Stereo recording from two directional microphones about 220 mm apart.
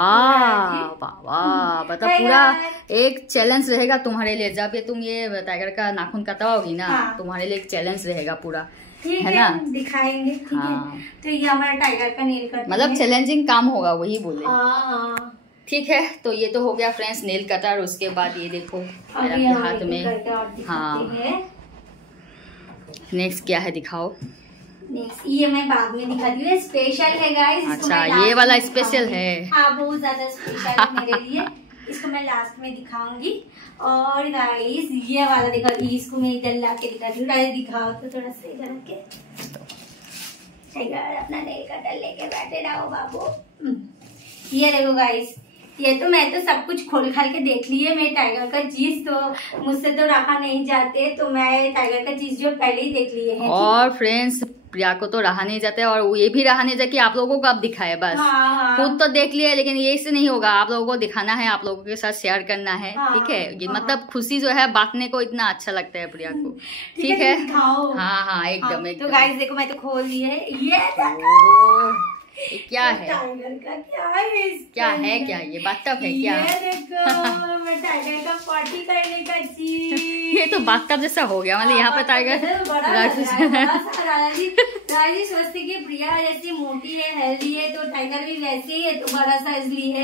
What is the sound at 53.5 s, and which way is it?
A woman's voice, 5° left (ahead or behind).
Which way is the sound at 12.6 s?
Centre (ahead or behind).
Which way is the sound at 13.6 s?
20° left (ahead or behind).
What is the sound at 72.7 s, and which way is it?
A woman's voice, centre (ahead or behind).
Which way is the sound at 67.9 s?
Centre (ahead or behind).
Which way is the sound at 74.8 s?
5° right (ahead or behind).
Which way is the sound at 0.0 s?
10° left (ahead or behind).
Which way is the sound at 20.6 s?
5° left (ahead or behind).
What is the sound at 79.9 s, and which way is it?
A woman's voice, 5° left (ahead or behind).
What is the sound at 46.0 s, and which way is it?
A woman's voice, 10° left (ahead or behind).